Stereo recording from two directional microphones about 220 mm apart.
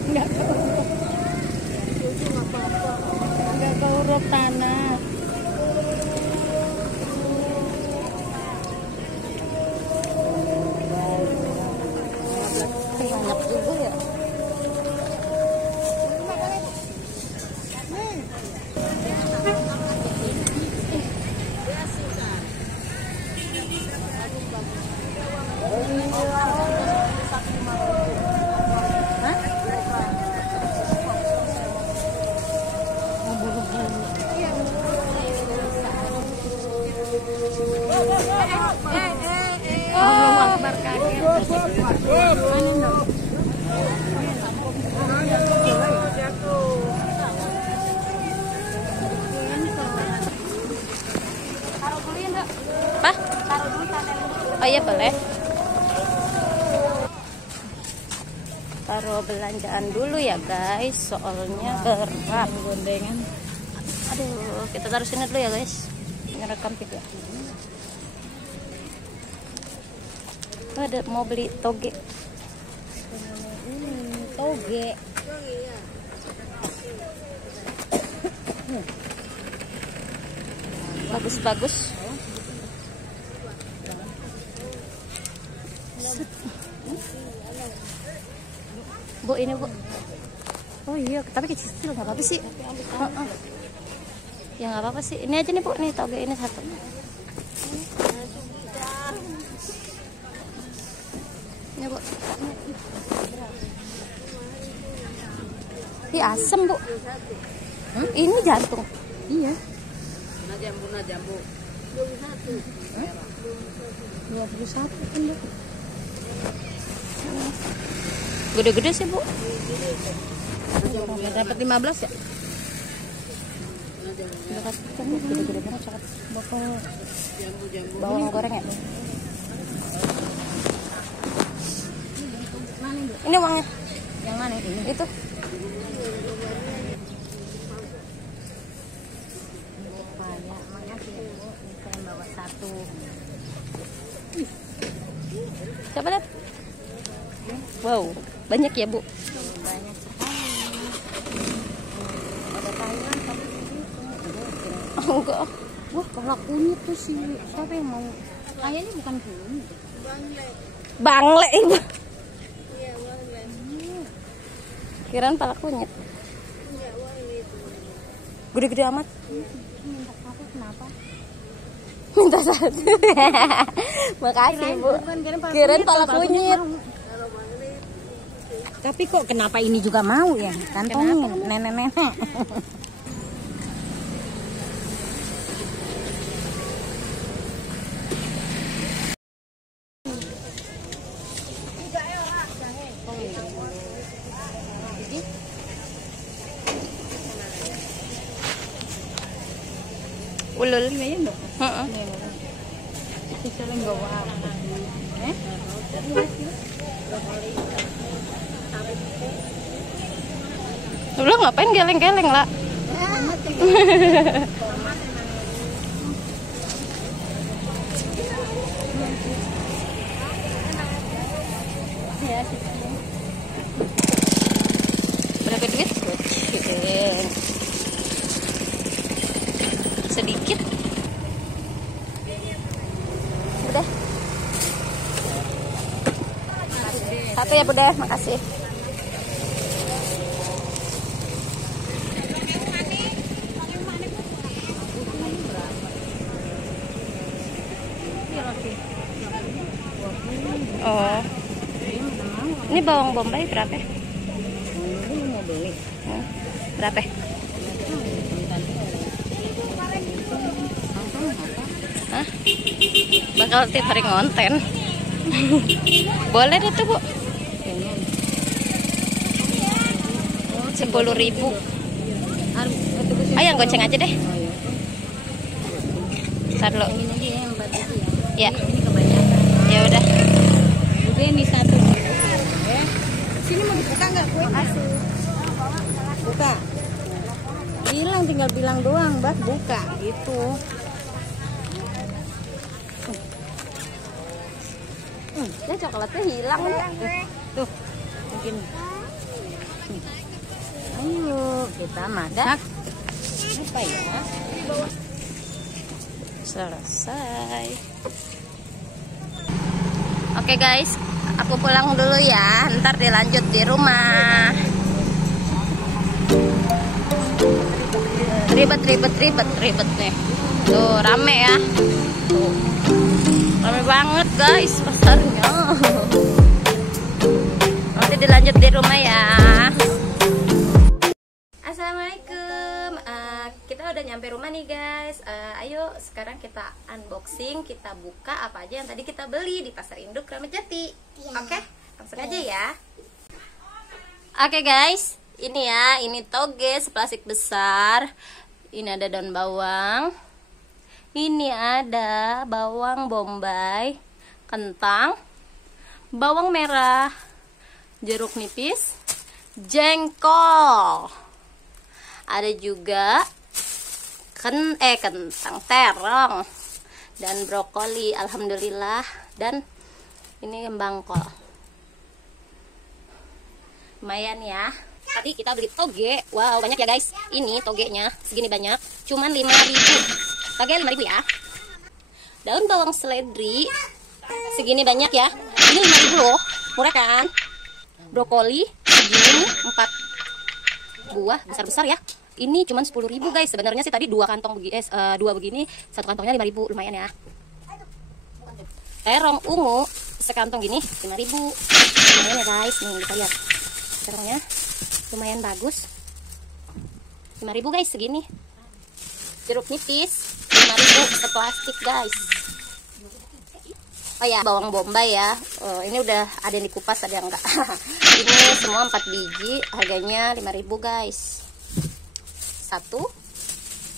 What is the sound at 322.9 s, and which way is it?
Music, centre (ahead or behind).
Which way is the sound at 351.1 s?
Centre (ahead or behind).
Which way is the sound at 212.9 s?
15° right (ahead or behind).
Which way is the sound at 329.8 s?
Centre (ahead or behind).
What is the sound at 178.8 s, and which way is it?
Speech, 35° right (ahead or behind).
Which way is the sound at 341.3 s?
Centre (ahead or behind).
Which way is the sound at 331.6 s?
Centre (ahead or behind).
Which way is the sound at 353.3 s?
5° left (ahead or behind).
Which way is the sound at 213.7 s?
Centre (ahead or behind).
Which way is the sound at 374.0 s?
5° right (ahead or behind).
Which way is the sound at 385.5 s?
Centre (ahead or behind).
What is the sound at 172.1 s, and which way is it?
A woman's voice, 20° left (ahead or behind).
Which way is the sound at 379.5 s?
Centre (ahead or behind).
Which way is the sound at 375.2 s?
30° right (ahead or behind).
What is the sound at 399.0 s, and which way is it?
Speech, 30° right (ahead or behind).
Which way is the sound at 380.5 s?
30° right (ahead or behind).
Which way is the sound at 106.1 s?
20° left (ahead or behind).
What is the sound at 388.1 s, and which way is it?
A woman's voice, 35° right (ahead or behind).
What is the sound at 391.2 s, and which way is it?
A woman's voice, 35° right (ahead or behind).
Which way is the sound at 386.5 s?
Centre (ahead or behind).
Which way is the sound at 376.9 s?
30° right (ahead or behind).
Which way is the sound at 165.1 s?
5° left (ahead or behind).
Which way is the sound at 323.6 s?
5° right (ahead or behind).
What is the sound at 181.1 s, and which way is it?
Speech, 15° right (ahead or behind).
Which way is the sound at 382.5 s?
25° right (ahead or behind).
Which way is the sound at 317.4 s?
Centre (ahead or behind).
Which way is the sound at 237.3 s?
20° left (ahead or behind).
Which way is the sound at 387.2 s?
Centre (ahead or behind).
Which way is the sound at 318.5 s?
10° right (ahead or behind).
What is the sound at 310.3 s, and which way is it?
Speech, 5° right (ahead or behind).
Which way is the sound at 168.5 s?
10° left (ahead or behind).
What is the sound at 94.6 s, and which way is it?
Speech, 5° right (ahead or behind).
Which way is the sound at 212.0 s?
Centre (ahead or behind).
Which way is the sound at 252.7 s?
15° right (ahead or behind).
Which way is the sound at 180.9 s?
Centre (ahead or behind).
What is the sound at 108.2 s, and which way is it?
Speech, 15° left (ahead or behind).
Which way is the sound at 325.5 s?
15° right (ahead or behind).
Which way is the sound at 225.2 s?
5° left (ahead or behind).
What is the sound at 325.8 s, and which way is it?
Music, centre (ahead or behind).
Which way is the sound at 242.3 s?
45° right (ahead or behind).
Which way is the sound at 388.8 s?
Centre (ahead or behind).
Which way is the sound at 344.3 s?
Centre (ahead or behind).